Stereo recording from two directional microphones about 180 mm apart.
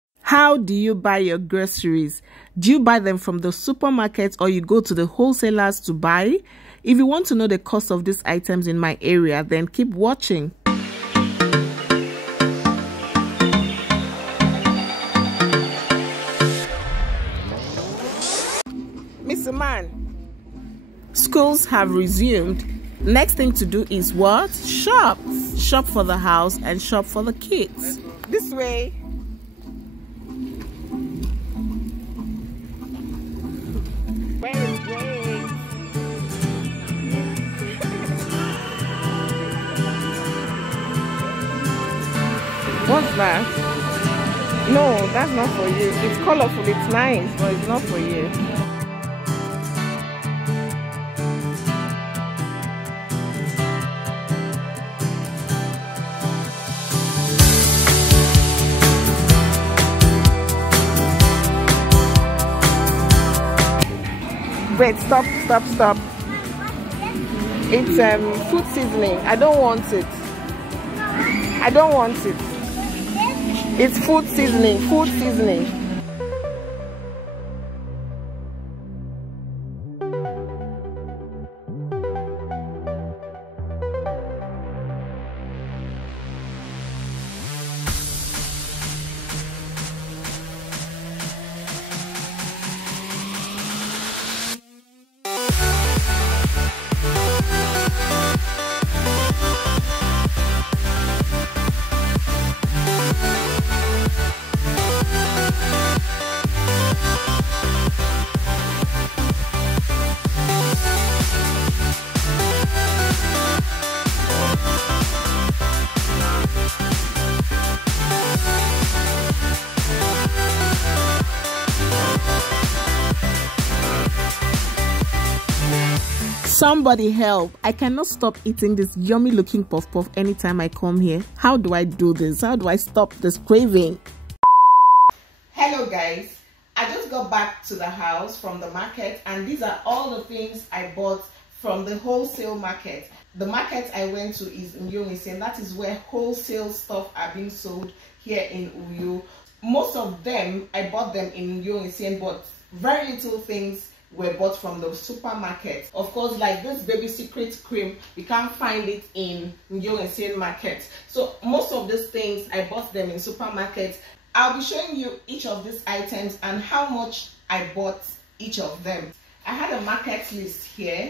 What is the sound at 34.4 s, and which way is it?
Music, centre (ahead or behind).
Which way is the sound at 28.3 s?
10° left (ahead or behind).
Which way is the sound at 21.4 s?
15° right (ahead or behind).